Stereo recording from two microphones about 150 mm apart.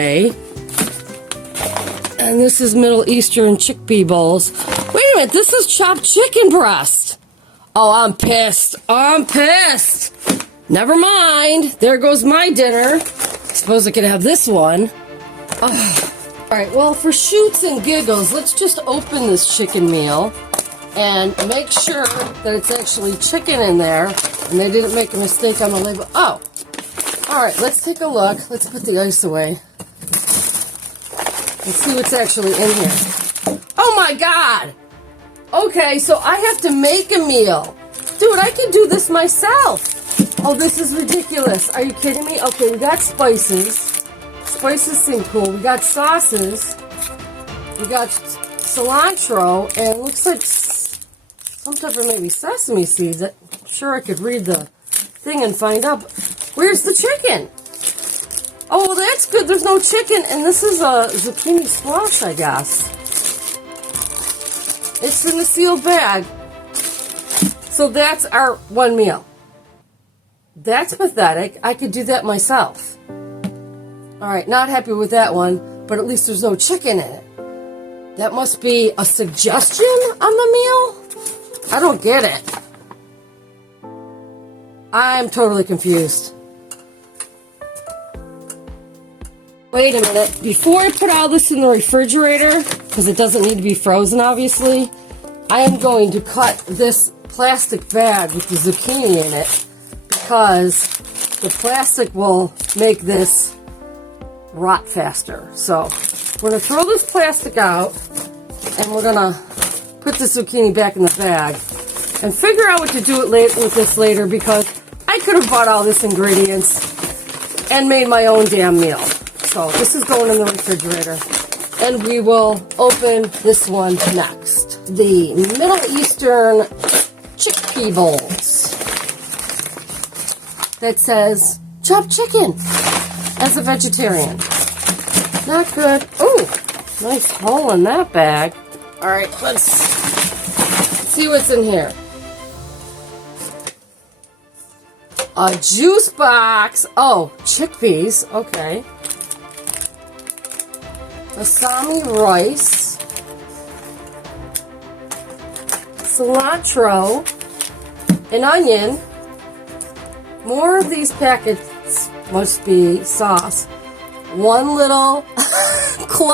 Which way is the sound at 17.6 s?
30° right (ahead or behind).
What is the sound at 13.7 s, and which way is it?
Speech, 90° right.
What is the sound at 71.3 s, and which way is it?
Speech, 15° right (ahead or behind).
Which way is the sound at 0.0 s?
75° right (ahead or behind).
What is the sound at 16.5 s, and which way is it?
Speech, 65° right (ahead or behind).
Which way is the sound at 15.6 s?
75° right (ahead or behind).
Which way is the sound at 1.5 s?
5° right (ahead or behind).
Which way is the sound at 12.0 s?
90° right.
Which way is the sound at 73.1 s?
Centre (ahead or behind).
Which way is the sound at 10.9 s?
45° right (ahead or behind).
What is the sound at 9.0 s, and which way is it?
Speech, 60° right (ahead or behind).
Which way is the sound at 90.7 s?
50° right (ahead or behind).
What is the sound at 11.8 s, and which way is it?
Speech, 55° right (ahead or behind).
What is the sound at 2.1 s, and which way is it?
Speech, 75° right (ahead or behind).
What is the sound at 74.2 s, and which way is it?
Speech, 20° right (ahead or behind).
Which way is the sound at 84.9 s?
20° right (ahead or behind).